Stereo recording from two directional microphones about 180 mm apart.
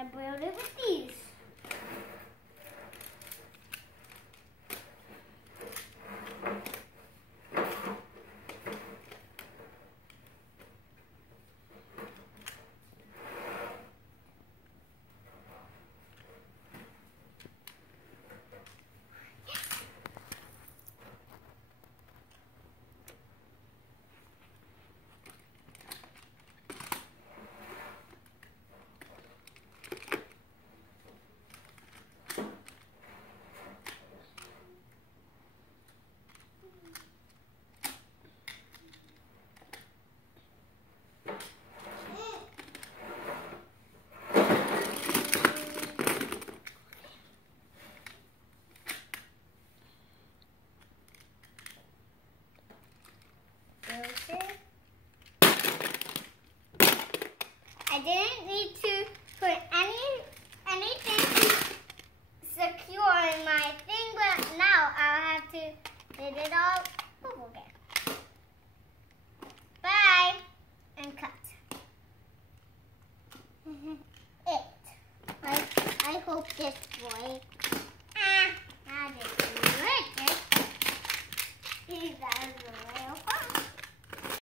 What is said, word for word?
I build it with these. I didn't need to put any anything secure in my thing, but now I'll have to get it all over again. Bye, and cut. It. I I hope this works. Ah, now this works. These are the real fun.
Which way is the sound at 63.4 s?
5° right (ahead or behind).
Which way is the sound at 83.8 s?
10° left (ahead or behind).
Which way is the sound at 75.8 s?
5° left (ahead or behind).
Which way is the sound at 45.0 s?
10° left (ahead or behind).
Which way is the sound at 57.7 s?
5° right (ahead or behind).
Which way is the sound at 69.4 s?
Centre (ahead or behind).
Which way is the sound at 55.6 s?
10° left (ahead or behind).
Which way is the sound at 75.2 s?
15° left (ahead or behind).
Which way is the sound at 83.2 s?
10° left (ahead or behind).